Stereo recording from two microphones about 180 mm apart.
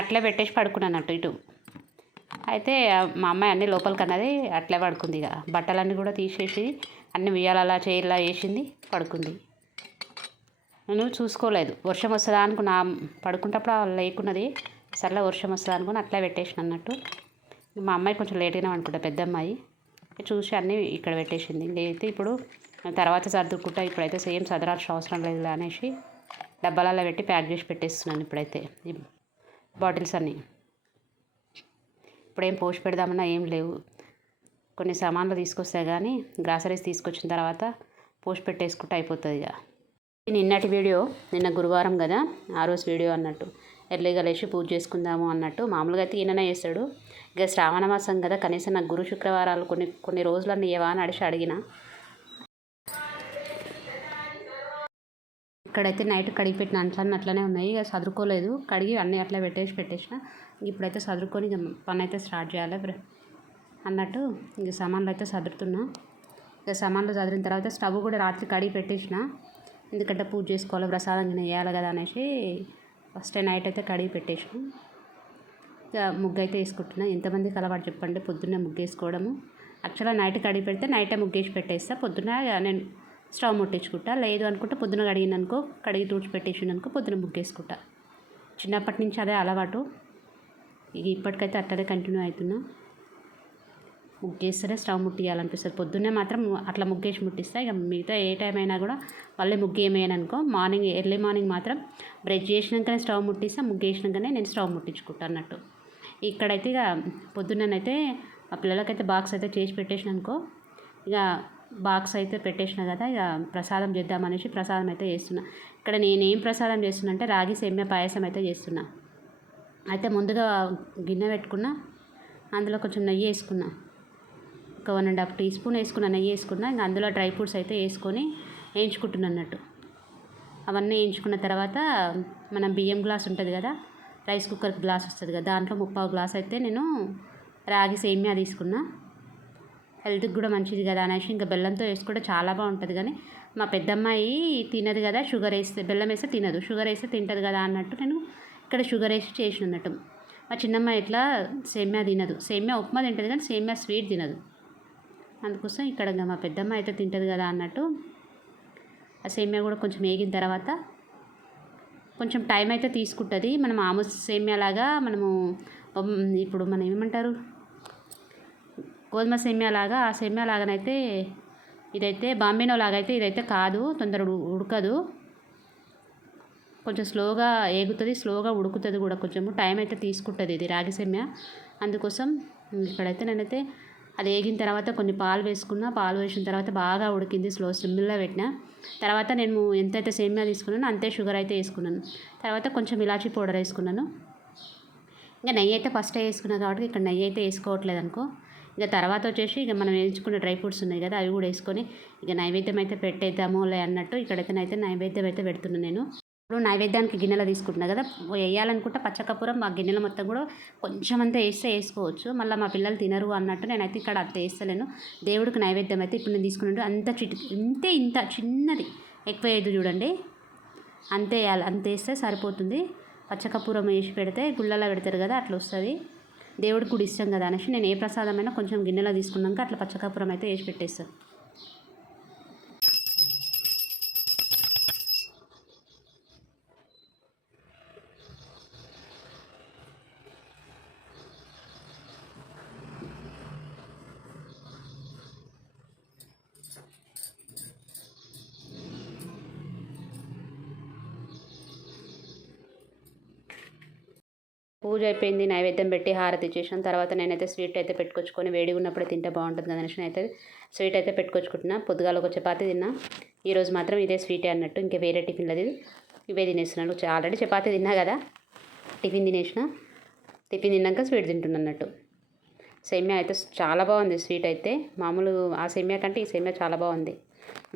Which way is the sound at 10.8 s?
5° right (ahead or behind).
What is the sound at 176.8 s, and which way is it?
A woman's voice, 5° right (ahead or behind).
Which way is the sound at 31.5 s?
Centre (ahead or behind).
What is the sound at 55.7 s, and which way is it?
A woman's voice, 15° right (ahead or behind).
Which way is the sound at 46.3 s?
Centre (ahead or behind).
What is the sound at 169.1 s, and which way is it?
A woman's voice, 10° right (ahead or behind).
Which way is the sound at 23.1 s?
5° right (ahead or behind).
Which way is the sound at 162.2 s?
10° right (ahead or behind).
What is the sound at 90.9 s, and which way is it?
Speech, 10° right (ahead or behind).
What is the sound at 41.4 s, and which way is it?
A woman's voice, 5° left (ahead or behind).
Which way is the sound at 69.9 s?
15° right (ahead or behind).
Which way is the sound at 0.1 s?
5° right (ahead or behind).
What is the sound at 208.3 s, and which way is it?
A woman's voice, 10° right (ahead or behind).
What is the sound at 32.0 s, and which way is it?
A woman's voice, 10° right (ahead or behind).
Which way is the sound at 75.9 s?
15° right (ahead or behind).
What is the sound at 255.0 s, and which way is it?
A woman's voice, centre (ahead or behind).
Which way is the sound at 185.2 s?
5° right (ahead or behind).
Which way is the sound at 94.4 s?
10° right (ahead or behind).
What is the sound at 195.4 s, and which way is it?
A woman's voice, 10° right (ahead or behind).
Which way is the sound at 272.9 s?
Centre (ahead or behind).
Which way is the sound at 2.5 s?
5° right (ahead or behind).